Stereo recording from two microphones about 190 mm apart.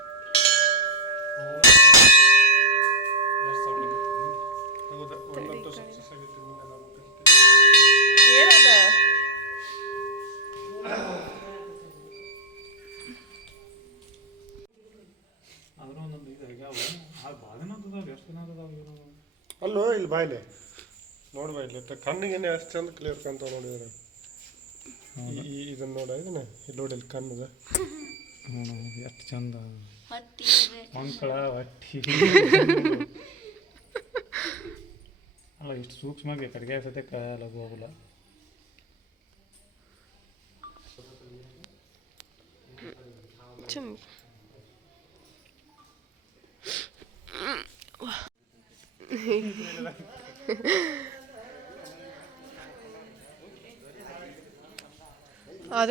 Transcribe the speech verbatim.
ಅಲ್ಲೋ ಇಲ್ಲಿ ಬಾಯ್ಲೆ ನೋಡಿ ಬಾಯ್ಲೆ ಕಣ್ಣಿಗೆ ಅಷ್ಟು ಚಂದ ಕ್ಲಿಯರ್ ಕಾಣ್ತಾವ ನೋಡಿದ್ರೆ ಈ ಇದನ್ನ ನೋಡ ಇದನ್ನ ಇಲ್ಲಿ ನೋಡಿ ಇಲ್ಲಿ ಕಣ್ಣದ ಎಷ್ಟು ಚಂದ ಮಂಕಳ ಹೊಟ್ಟಿ ಅಲ್ಲ ಇಷ್ಟು ಸೂಕ್ಷ್ಮವಾಗಿ ಕಡೆಗೆ ಸದ್ಯಕ್ಕೆ ಲಘು ಹೋಗಲ್ಲ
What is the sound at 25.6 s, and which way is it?
Speech, 35° right (ahead or behind).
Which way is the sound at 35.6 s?
55° left (ahead or behind).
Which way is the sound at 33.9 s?
10° left (ahead or behind).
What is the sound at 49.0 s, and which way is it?
Speech, 35° right (ahead or behind).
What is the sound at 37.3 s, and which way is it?
Speech, 45° left (ahead or behind).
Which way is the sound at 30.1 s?
20° left (ahead or behind).